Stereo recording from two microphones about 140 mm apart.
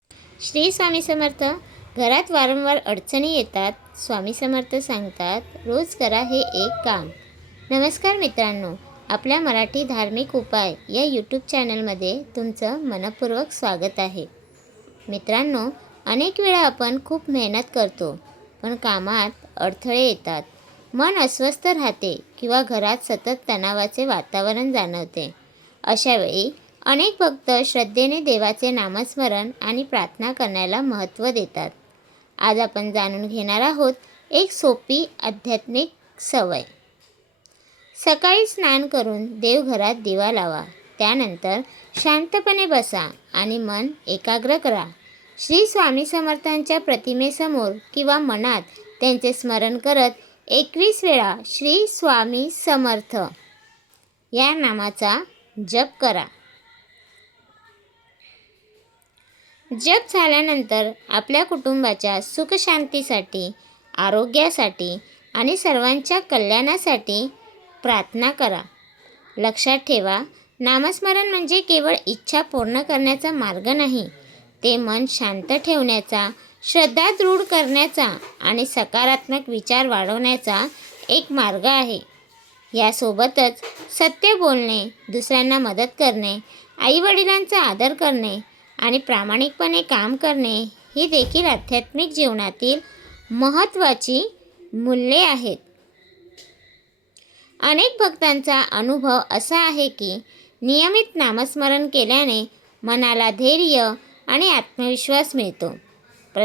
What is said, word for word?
श्री स्वामी समर्थ. घरात वारंवार अडचणी येतात. स्वामी समर्थ सांगतात, रोज करा हे एक काम. नमस्कार मित्रांनो, आपल्या मराठी धार्मिक उपाय या यूट्यूब चॅनलमध्ये तुमचं मनपूर्वक स्वागत आहे. मित्रांनो, अनेक वेळा आपण खूप मेहनत करतो, पण कामात अडथळे येतात. मन अस्वस्थ राहते किंवा घरात सतत तणावाचे वातावरण जाणवते. अशा वेळी अनेक भक्त श्रद्धेने देवाचे नामस्मरण आणि प्रार्थना करण्याला महत्त्व देतात. आज आपण जाणून घेणार आहोत एक सोपी आध्यात्मिक सवय. सकाळी स्नान करून देवघरात दिवा लावा. त्यानंतर शांतपणे बसा आणि मन एकाग्र करा. श्री स्वामी समर्थांच्या प्रतिमेसमोर किंवा मनात त्यांचे स्मरण करत एकवीस वेळा श्री स्वामी समर्थ या नामाचा जप करा. जप झाल्यानंतर आपल्या कुटुंबाच्या सुखशांतीसाठी, आरोग्यासाठी आणि सर्वांच्या कल्याणासाठी प्रार्थना करा. लक्षात ठेवा, नामस्मरण म्हणजे केवळ इच्छा पूर्ण करण्याचा मार्ग नाही, ते मन शांत ठेवण्याचा, श्रद्धा दृढ करण्याचा आणि सकारात्मक विचार वाढवण्याचा एक मार्ग आहे. यासोबतच सत्य बोलणे, दुसऱ्यांना मदत करणे, आईवडिलांचा आदर करणे आणि प्रामाणिकपणे काम करणे ही देखील आध्यात्मिक जीवनातील महत्त्वाची मूल्ये आहेत. अनेक भक्तांचा अनुभव असा आहे की नियमित नामस्मरण केल्याने मनाला धैर्य आणि आत्मविश्वास मिळतो.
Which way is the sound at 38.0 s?
25° right (ahead or behind).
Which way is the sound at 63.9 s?
30° right (ahead or behind).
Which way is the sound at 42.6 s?
25° right (ahead or behind).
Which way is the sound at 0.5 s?
35° right (ahead or behind).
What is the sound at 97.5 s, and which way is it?
A woman's voice, 30° right (ahead or behind).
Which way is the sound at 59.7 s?
30° right (ahead or behind).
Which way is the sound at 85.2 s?
25° right (ahead or behind).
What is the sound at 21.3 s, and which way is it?
A woman's voice, 30° right (ahead or behind).